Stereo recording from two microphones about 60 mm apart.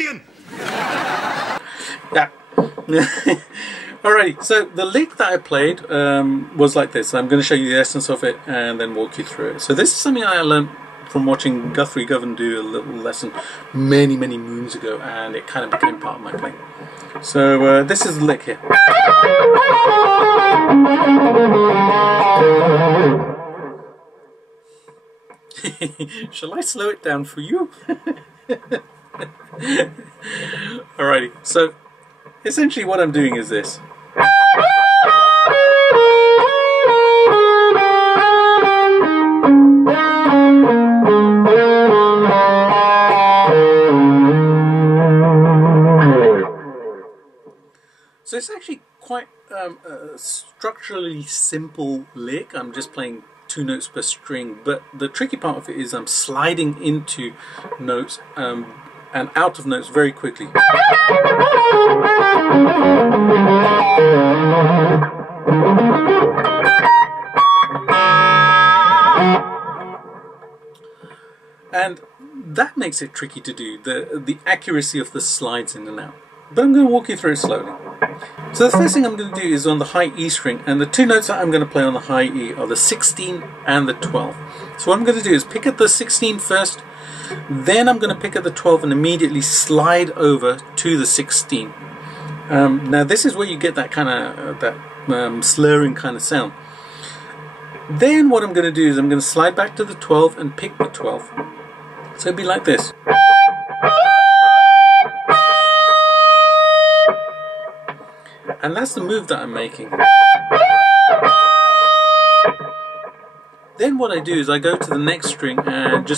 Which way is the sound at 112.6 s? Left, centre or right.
Centre.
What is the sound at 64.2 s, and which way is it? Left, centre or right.
Music, right.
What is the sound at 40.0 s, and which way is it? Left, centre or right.
Music, right.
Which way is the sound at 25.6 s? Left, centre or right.
Centre.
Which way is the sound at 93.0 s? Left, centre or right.
Centre.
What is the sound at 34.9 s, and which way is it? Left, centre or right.
Music, right.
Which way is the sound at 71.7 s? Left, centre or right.
Centre.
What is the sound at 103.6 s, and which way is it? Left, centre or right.
Music, right.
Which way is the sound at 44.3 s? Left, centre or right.
Right.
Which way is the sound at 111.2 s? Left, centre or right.
Right.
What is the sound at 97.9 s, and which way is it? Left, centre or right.
Speech, centre.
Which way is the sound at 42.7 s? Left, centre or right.
Right.